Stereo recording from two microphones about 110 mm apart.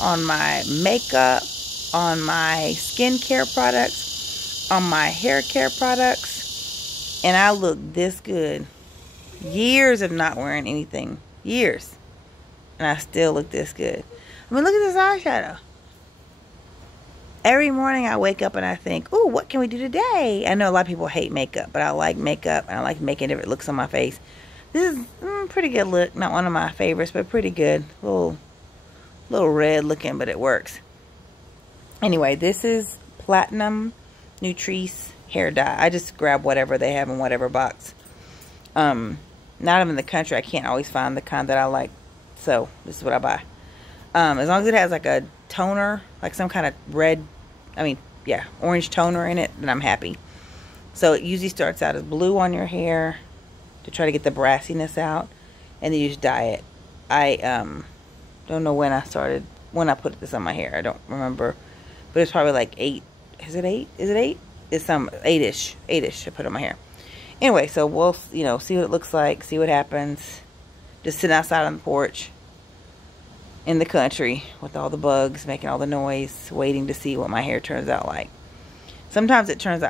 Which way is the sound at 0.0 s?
Centre (ahead or behind).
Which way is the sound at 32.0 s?
10° left (ahead or behind).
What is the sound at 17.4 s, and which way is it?
Speech, centre (ahead or behind).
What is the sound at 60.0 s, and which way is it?
Speech, 5° left (ahead or behind).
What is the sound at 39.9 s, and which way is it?
Speech, 10° left (ahead or behind).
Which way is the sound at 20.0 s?
5° right (ahead or behind).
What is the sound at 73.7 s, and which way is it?
Speech, 5° left (ahead or behind).